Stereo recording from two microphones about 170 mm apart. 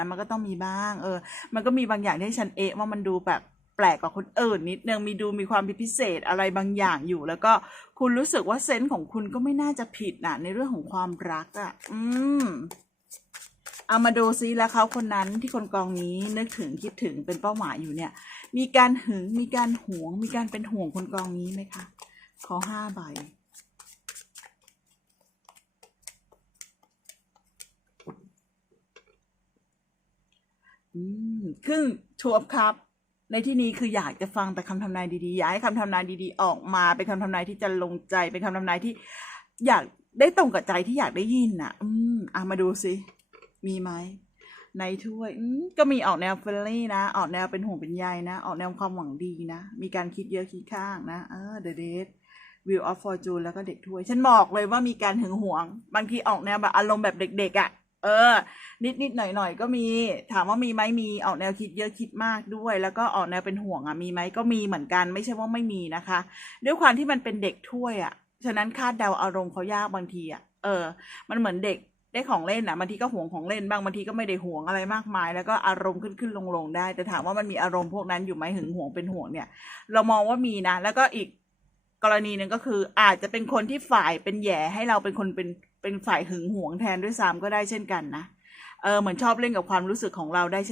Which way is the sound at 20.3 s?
5° left (ahead or behind).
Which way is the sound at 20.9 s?
20° left (ahead or behind).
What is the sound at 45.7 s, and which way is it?
A man's voice, centre (ahead or behind).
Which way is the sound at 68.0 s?
5° left (ahead or behind).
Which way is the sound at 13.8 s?
25° left (ahead or behind).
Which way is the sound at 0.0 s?
15° left (ahead or behind).